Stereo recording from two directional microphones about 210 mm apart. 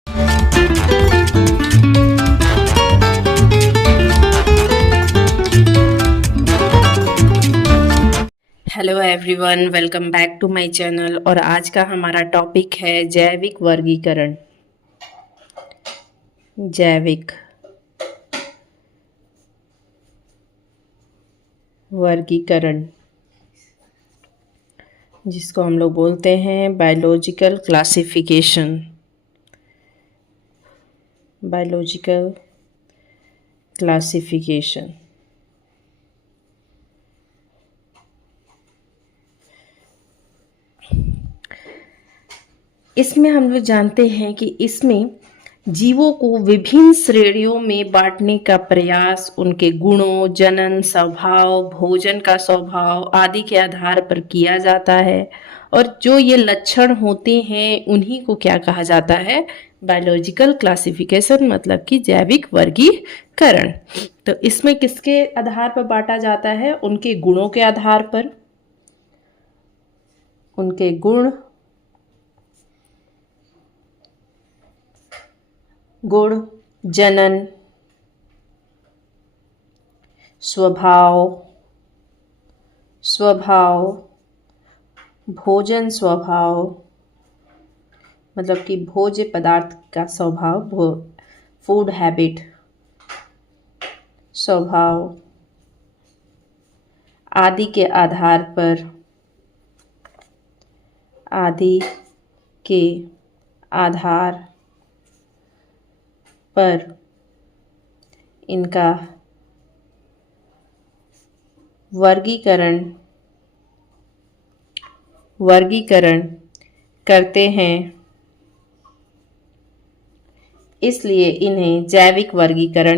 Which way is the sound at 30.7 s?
30° left (ahead or behind).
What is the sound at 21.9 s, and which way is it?
Speech, 35° left (ahead or behind).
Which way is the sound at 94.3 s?
20° left (ahead or behind).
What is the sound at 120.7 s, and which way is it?
A woman's voice, 25° left (ahead or behind).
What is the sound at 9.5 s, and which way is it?
Speech, 45° left (ahead or behind).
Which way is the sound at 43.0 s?
45° left (ahead or behind).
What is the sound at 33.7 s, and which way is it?
Speech, 35° left (ahead or behind).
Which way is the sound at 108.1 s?
25° left (ahead or behind).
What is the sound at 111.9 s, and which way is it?
A woman's voice, 20° left (ahead or behind).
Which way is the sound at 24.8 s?
35° left (ahead or behind).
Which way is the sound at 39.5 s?
35° left (ahead or behind).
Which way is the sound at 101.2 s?
25° left (ahead or behind).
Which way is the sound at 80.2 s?
25° left (ahead or behind).